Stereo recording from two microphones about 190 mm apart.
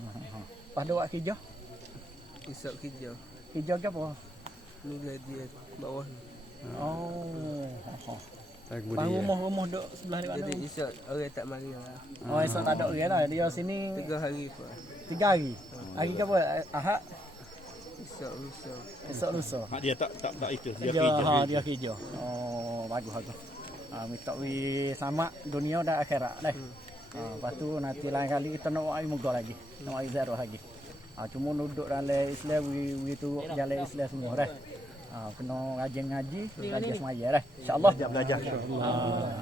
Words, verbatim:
Pas ada wak hijau. Isap hijau. Hijau ke apa? Ni dia bawah ni. Oh. Pas rumah-rumah duk sebelah ni kat mana? Jadi isap orang tak mari lah. Oh, isap tak ada orang lah. Dia sini tiga hari pun. Tiga hari. Hari ke apa? Ahad. Isap lusa. Isap lusa. Mak dia tak tak tak itu. Dia hijau. Ha, dia hijau. Oh, bagus bagus. Ah, minta wi sama dunia dan akhirat dah. Hmm. Ha, lepas tu nanti lain kali kita nak buat moga lagi. Nak buat ziarah lagi. Ah, cuma duduk dalam Islam wi wi tu jalan Islam semua dah. Ah, kena rajin ngaji, rajin semaya dah. Insya-Allah dia belajar. Ah.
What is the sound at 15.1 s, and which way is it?
Speech, 20° right (ahead or behind).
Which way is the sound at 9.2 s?
15° right (ahead or behind).